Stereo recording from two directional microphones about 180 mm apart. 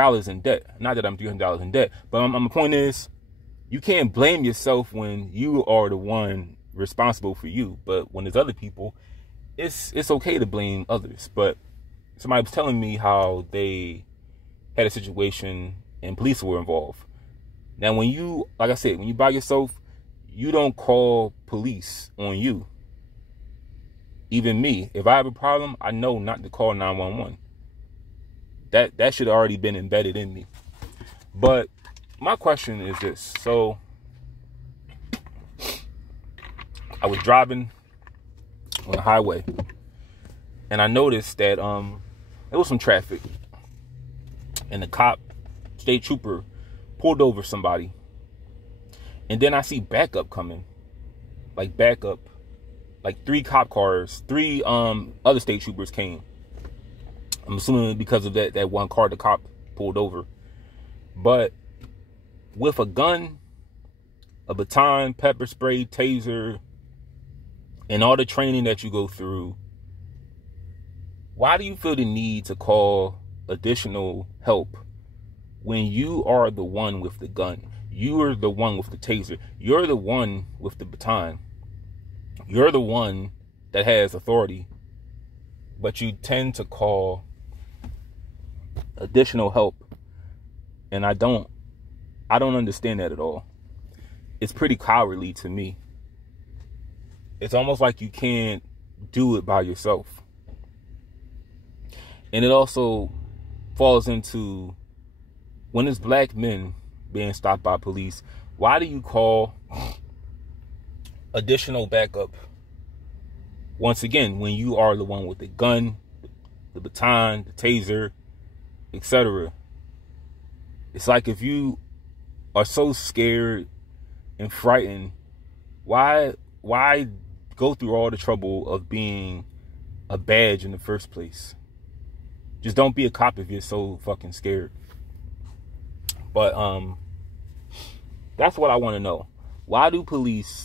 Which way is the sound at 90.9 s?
20° right (ahead or behind).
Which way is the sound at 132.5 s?
25° right (ahead or behind).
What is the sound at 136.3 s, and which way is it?
Speech, 35° right (ahead or behind).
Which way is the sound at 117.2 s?
25° right (ahead or behind).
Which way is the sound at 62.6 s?
25° right (ahead or behind).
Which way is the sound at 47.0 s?
30° right (ahead or behind).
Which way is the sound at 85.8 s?
35° right (ahead or behind).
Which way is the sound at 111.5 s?
40° right (ahead or behind).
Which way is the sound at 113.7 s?
30° right (ahead or behind).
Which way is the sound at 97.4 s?
40° right (ahead or behind).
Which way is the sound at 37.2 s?
25° right (ahead or behind).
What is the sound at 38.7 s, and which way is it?
Speech, 20° right (ahead or behind).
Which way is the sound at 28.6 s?
25° right (ahead or behind).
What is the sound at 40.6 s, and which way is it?
Speech, 25° right (ahead or behind).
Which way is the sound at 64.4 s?
25° right (ahead or behind).